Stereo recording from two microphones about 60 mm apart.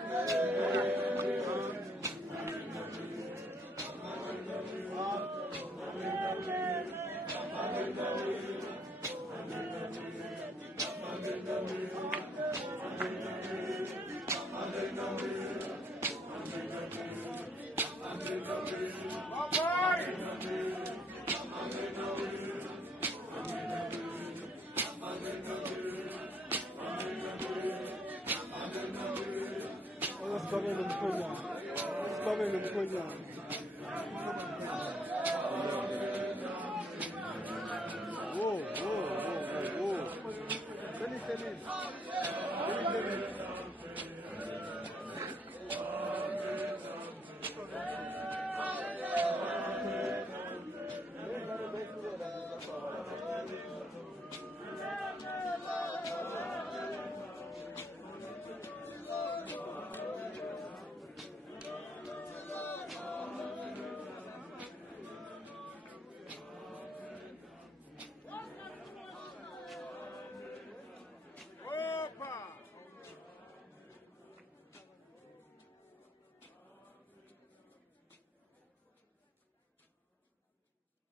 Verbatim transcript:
Let's go in the program. Whoa, whoa, whoa, whoa. Fini, fini. Fini, fini.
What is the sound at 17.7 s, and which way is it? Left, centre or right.
Music, right.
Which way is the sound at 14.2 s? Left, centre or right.
Right.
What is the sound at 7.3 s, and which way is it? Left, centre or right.
A capella, right.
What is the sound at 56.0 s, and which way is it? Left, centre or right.
Music, left.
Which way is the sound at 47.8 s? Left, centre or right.
Right.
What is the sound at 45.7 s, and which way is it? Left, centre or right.
Chant, right.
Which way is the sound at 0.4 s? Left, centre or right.
Right.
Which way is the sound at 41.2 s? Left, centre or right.
Right.